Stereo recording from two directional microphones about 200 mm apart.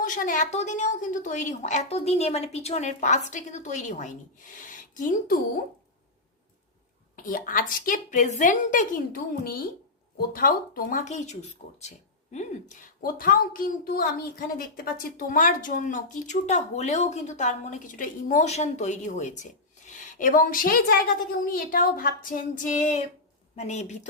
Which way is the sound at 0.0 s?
40° left (ahead or behind).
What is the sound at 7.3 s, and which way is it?
A woman's voice, 45° left (ahead or behind).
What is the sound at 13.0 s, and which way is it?
A woman's voice, 45° left (ahead or behind).